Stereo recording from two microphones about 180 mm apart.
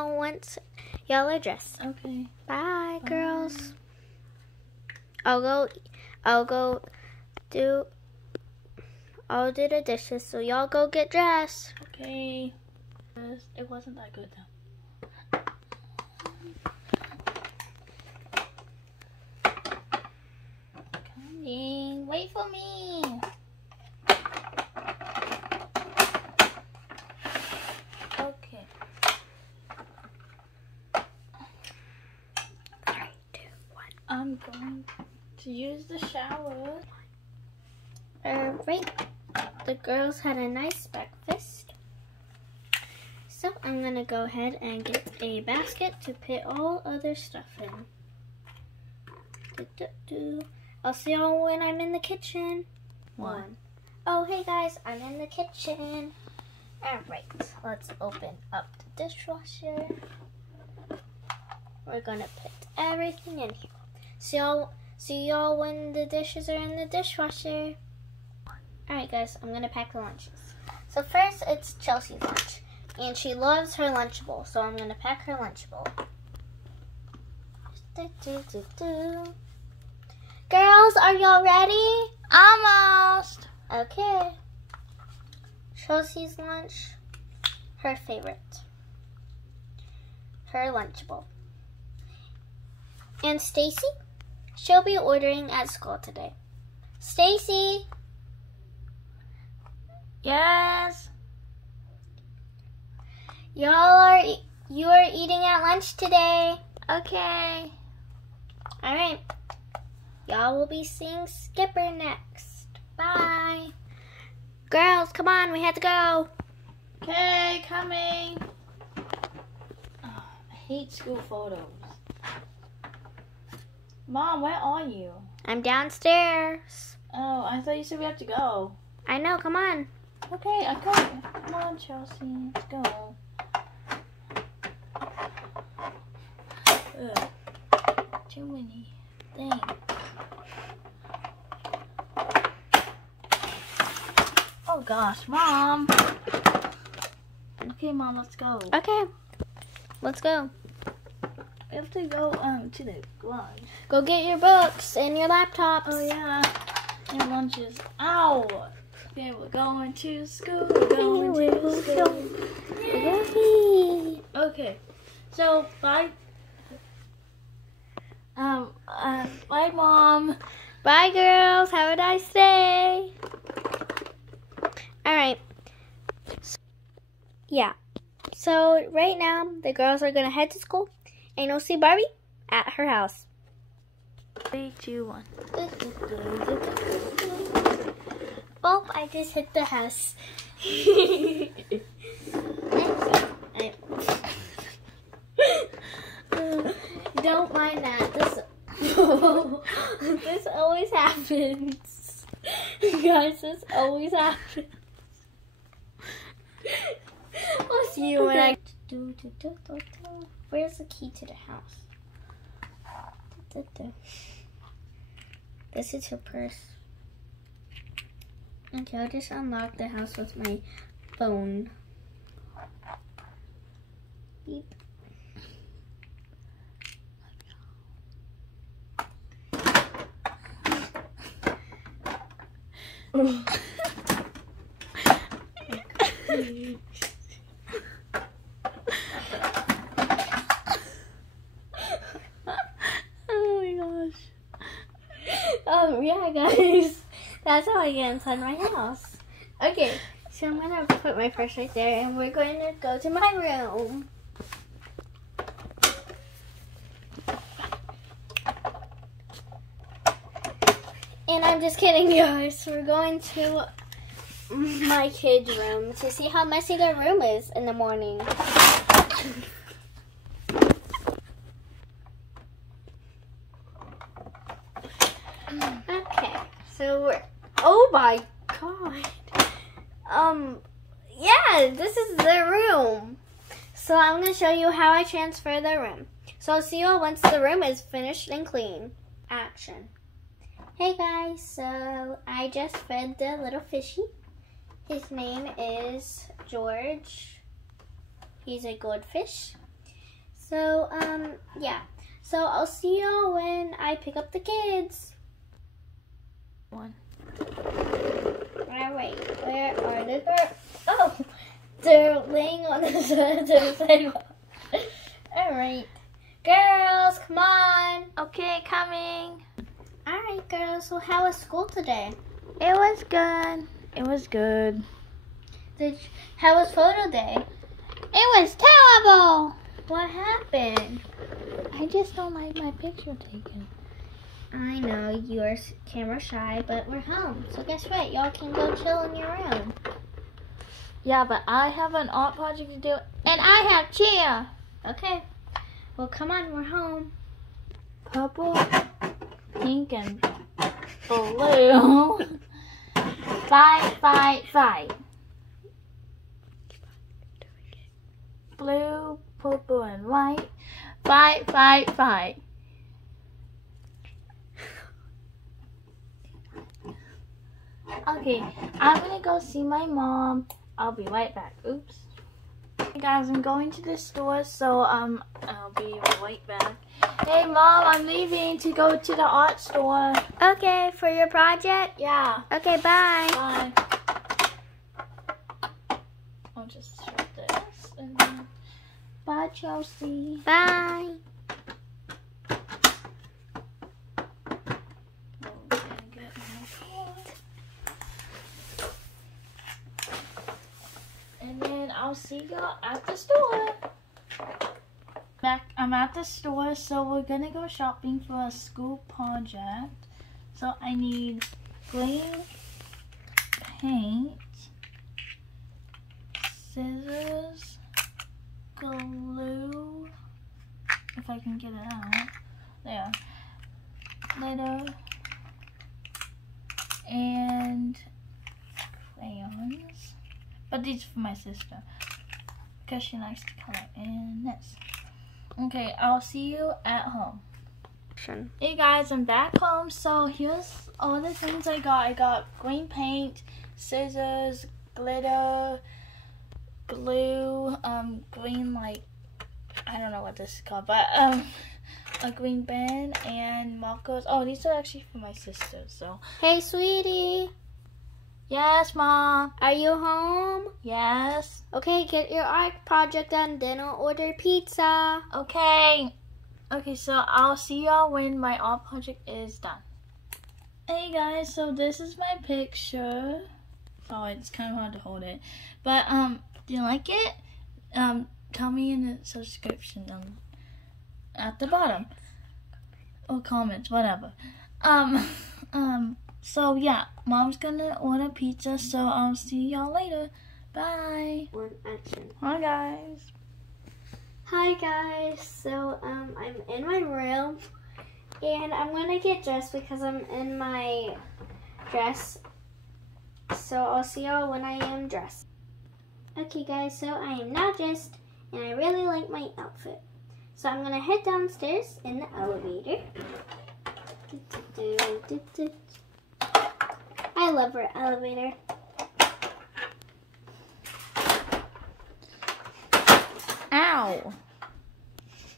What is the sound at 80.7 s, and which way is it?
Child singing, 30° right (ahead or behind).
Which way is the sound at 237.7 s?
10° left (ahead or behind).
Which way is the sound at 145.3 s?
5° right (ahead or behind).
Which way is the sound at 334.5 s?
55° right (ahead or behind).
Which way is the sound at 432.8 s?
40° right (ahead or behind).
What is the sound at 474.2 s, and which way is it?
Speech, 45° right (ahead or behind).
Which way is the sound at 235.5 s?
5° left (ahead or behind).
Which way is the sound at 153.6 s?
25° right (ahead or behind).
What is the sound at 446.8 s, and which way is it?
Speech, 40° right (ahead or behind).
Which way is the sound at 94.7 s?
30° right (ahead or behind).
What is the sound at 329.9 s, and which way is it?
A child's voice, 60° right (ahead or behind).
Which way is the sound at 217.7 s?
35° right (ahead or behind).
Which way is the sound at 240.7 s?
15° right (ahead or behind).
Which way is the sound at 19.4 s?
10° right (ahead or behind).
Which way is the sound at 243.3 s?
Centre (ahead or behind).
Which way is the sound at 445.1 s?
45° right (ahead or behind).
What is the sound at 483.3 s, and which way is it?
A woman's voice, 50° right (ahead or behind).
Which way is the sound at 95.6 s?
30° right (ahead or behind).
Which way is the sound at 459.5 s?
20° left (ahead or behind).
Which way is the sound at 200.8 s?
25° right (ahead or behind).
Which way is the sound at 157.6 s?
30° right (ahead or behind).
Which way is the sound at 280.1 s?
10° right (ahead or behind).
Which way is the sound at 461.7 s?
20° left (ahead or behind).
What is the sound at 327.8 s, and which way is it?
A child's voice, 20° right (ahead or behind).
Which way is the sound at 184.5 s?
5° left (ahead or behind).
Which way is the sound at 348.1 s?
15° right (ahead or behind).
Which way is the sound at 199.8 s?
55° right (ahead or behind).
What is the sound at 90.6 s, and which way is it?
Child singing, 25° right (ahead or behind).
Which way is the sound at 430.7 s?
40° right (ahead or behind).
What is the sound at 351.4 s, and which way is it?
A woman's voice, 20° right (ahead or behind).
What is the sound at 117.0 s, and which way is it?
Child singing, 25° right (ahead or behind).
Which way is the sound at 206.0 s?
Centre (ahead or behind).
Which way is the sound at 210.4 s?
30° right (ahead or behind).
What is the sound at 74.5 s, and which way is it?
Speech, 30° right (ahead or behind).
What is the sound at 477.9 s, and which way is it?
A woman's voice, 45° right (ahead or behind).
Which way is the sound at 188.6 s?
Centre (ahead or behind).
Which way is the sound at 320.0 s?
40° right (ahead or behind).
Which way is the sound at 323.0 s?
15° right (ahead or behind).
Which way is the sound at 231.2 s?
15° right (ahead or behind).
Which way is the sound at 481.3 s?
55° right (ahead or behind).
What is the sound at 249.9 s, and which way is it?
A woman's voice, centre (ahead or behind).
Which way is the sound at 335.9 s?
45° right (ahead or behind).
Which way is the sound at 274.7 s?
5° right (ahead or behind).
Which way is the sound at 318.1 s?
Centre (ahead or behind).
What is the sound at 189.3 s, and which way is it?
A woman's voice, 25° right (ahead or behind).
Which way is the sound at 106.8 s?
15° right (ahead or behind).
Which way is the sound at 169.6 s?
35° right (ahead or behind).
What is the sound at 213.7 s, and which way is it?
A woman's voice, 35° right (ahead or behind).